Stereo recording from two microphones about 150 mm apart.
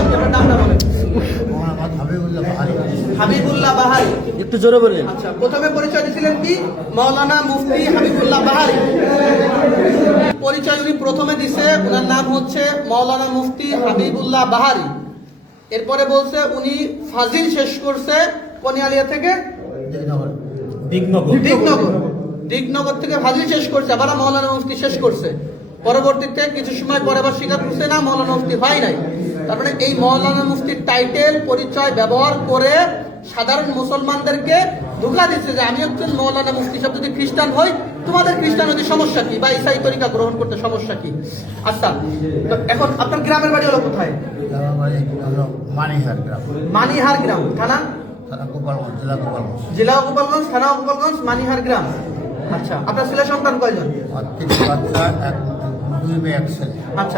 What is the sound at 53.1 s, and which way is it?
Speech, 20° left (ahead or behind).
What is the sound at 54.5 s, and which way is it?
Speech, 30° right (ahead or behind).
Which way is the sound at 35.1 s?
20° left (ahead or behind).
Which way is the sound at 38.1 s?
20° left (ahead or behind).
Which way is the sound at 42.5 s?
15° left (ahead or behind).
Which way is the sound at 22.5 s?
25° left (ahead or behind).